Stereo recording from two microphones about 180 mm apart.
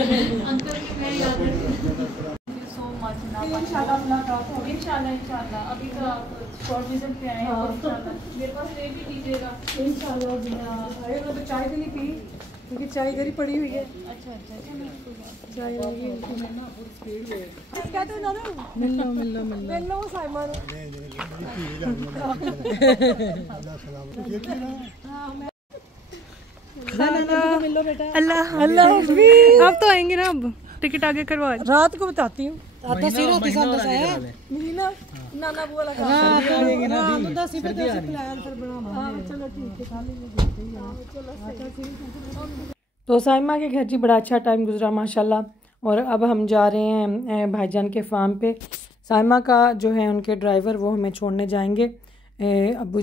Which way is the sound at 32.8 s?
50° right (ahead or behind).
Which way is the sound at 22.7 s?
70° left (ahead or behind).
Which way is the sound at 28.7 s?
25° right (ahead or behind).